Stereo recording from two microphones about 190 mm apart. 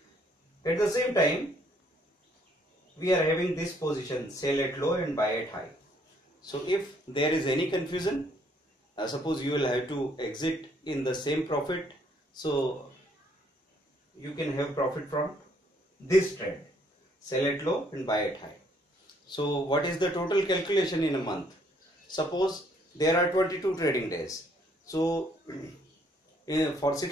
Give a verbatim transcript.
At the same time, we are having this position, sell at low and buy at high. So if there is any confusion, uh, suppose you will have to exit in the same profit, so you can have profit from this trend, sell at low and buy at high. So what is the total calculation in a month? Suppose there are twenty-two trading days. So uh, for six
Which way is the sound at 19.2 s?
20° left (ahead or behind).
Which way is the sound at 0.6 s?
20° left (ahead or behind).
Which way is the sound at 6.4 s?
25° left (ahead or behind).